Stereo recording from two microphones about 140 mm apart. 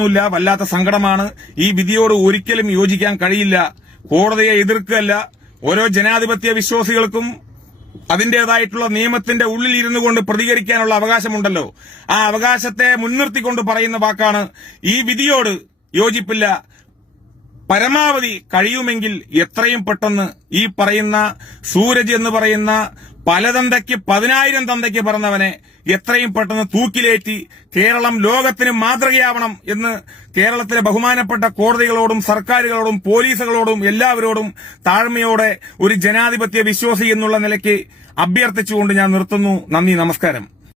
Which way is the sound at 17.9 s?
5° right (ahead or behind).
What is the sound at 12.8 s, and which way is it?
Speech, 10° right (ahead or behind).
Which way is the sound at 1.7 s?
10° right (ahead or behind).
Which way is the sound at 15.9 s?
10° right (ahead or behind).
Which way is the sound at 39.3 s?
40° left (ahead or behind).